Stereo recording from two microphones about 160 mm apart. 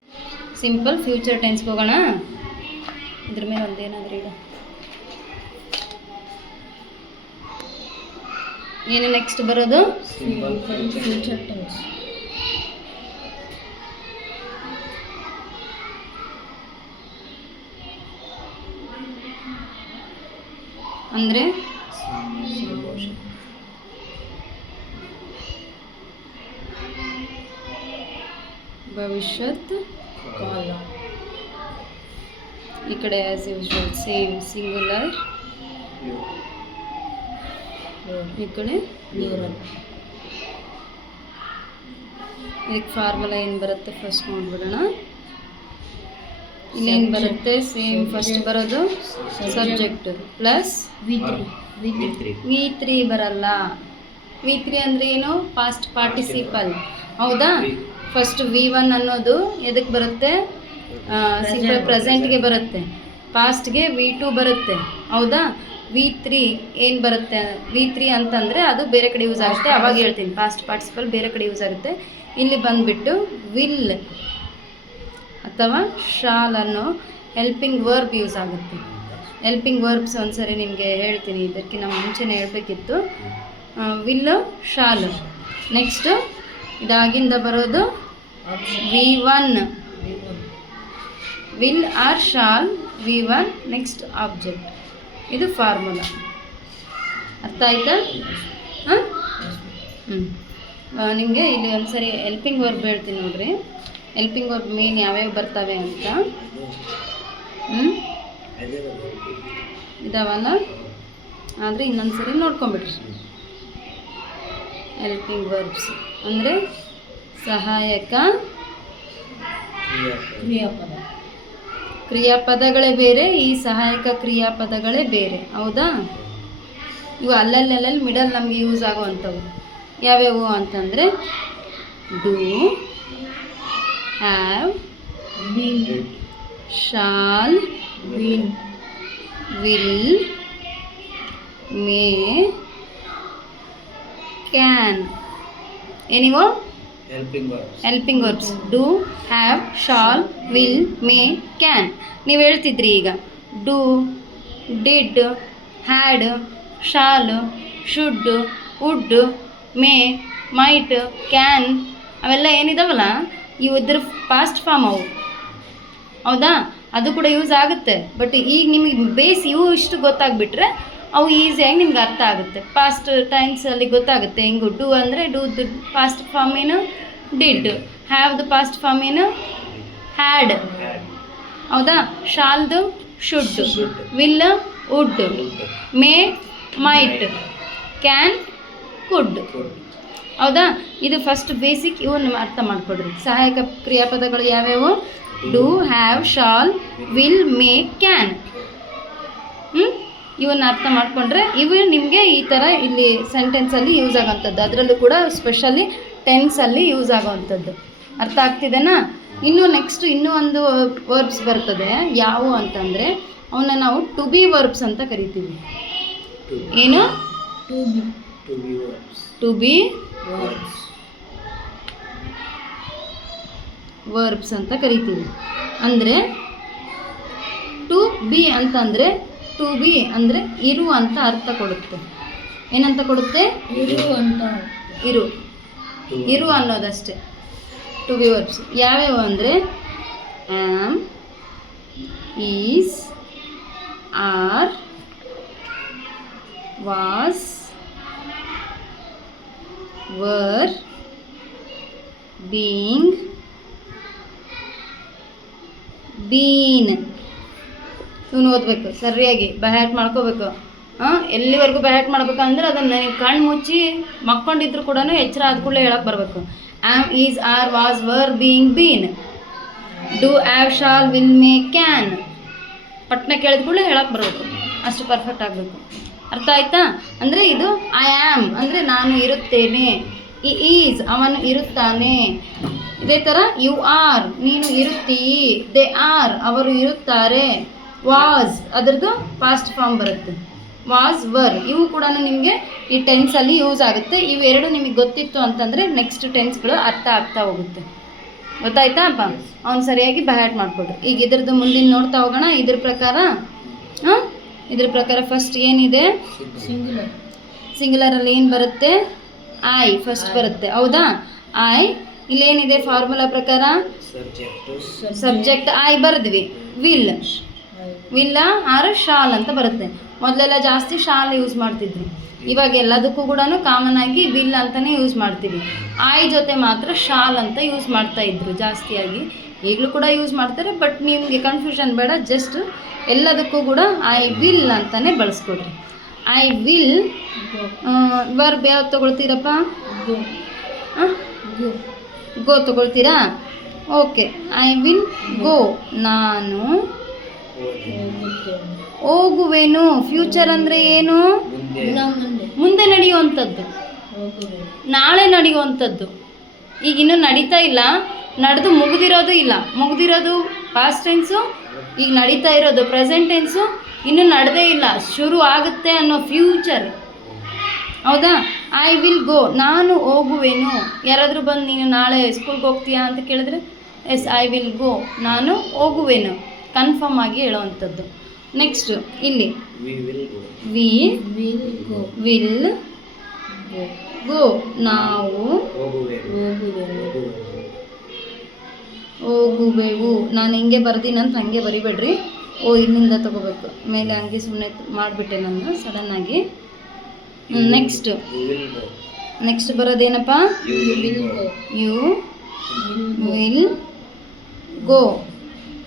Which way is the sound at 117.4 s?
20° right (ahead or behind).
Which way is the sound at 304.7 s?
30° right (ahead or behind).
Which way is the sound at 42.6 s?
25° right (ahead or behind).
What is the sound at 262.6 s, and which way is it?
A woman's voice, 10° right (ahead or behind).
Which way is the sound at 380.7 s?
30° right (ahead or behind).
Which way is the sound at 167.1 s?
10° right (ahead or behind).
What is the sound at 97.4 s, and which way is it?
A woman's voice, 20° right (ahead or behind).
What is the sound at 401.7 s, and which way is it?
A woman's voice, 25° right (ahead or behind).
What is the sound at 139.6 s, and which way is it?
A woman's voice, 25° right (ahead or behind).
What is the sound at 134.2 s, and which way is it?
A woman's voice, 25° right (ahead or behind).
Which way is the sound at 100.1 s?
20° right (ahead or behind).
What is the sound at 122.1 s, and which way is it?
A woman's voice, 25° right (ahead or behind).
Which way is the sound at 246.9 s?
25° right (ahead or behind).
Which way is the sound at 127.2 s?
25° right (ahead or behind).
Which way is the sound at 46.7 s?
25° right (ahead or behind).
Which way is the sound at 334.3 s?
20° right (ahead or behind).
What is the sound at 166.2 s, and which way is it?
A woman's voice, 10° right (ahead or behind).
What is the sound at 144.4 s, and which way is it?
A child's voice, 20° right (ahead or behind).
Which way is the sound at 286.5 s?
25° right (ahead or behind).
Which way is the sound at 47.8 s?
25° right (ahead or behind).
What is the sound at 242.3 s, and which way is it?
Child singing, 25° right (ahead or behind).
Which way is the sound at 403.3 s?
25° right (ahead or behind).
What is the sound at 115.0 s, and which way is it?
A woman's voice, 20° right (ahead or behind).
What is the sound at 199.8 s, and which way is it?
A woman's voice, 10° right (ahead or behind).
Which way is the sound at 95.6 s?
20° right (ahead or behind).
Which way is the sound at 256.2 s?
25° right (ahead or behind).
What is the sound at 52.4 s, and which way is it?
A woman's voice, 30° right (ahead or behind).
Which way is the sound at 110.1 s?
25° right (ahead or behind).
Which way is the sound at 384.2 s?
30° right (ahead or behind).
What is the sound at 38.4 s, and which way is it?
A woman's voice, 30° right (ahead or behind).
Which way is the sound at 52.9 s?
15° right (ahead or behind).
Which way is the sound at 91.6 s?
20° right (ahead or behind).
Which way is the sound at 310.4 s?
25° right (ahead or behind).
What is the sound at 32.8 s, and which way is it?
A woman's voice, 25° right (ahead or behind).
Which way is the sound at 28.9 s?
25° right (ahead or behind).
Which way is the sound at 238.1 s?
20° right (ahead or behind).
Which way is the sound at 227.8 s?
25° right (ahead or behind).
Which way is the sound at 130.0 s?
20° right (ahead or behind).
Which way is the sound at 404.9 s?
25° right (ahead or behind).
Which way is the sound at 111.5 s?
20° right (ahead or behind).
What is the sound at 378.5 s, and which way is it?
A woman's voice, 30° right (ahead or behind).